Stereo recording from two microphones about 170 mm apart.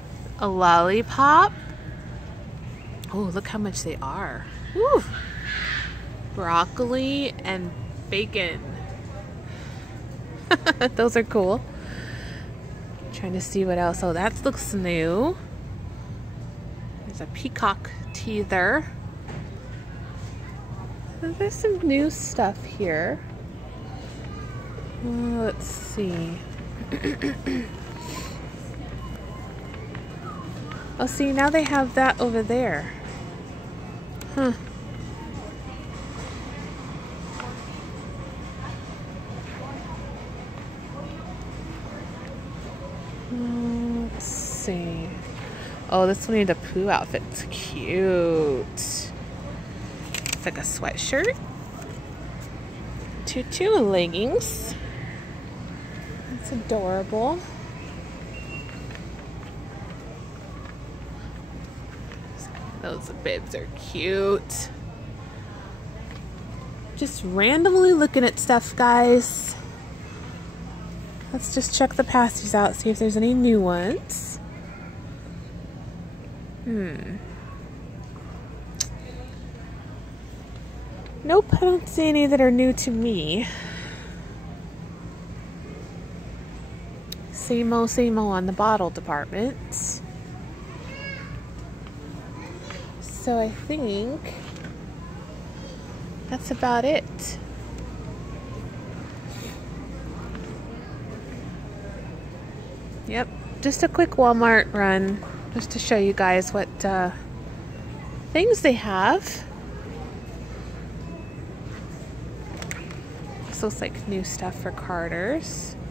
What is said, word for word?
A lollipop. Oh, look how much they are. Woo. Broccoli and bacon. Those are cool. Trying to see what else. Oh, that looks new. There's a peacock teether. There's some new stuff here. Let's see. Oh, see, now they have that over there. Huh. Let's see. Oh, this Winnie the Pooh outfit's cute. It's like a sweatshirt. Tutu and leggings. It's adorable. Those bibs are cute. Just randomly looking at stuff, guys. Let's just check the pasties out, see if there's any new ones. Hmm. Nope, I don't see any that are new to me. Same-o, same-o on the bottle department. So I think that's about it. Yep, just a quick Walmart run just to show you guys what uh, things they have. This looks like new stuff for Carter's.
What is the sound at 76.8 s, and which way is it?
Speech, 5° left (ahead or behind).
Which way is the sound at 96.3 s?
Centre (ahead or behind).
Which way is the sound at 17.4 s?
Centre (ahead or behind).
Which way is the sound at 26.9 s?
10° left (ahead or behind).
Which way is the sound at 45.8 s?
10° left (ahead or behind).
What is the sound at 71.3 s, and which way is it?
A woman's voice, 20° left (ahead or behind).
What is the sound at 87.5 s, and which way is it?
Speech, 10° left (ahead or behind).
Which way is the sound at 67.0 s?
35° left (ahead or behind).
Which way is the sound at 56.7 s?
25° left (ahead or behind).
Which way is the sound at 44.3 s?
70° left (ahead or behind).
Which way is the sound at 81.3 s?
15° left (ahead or behind).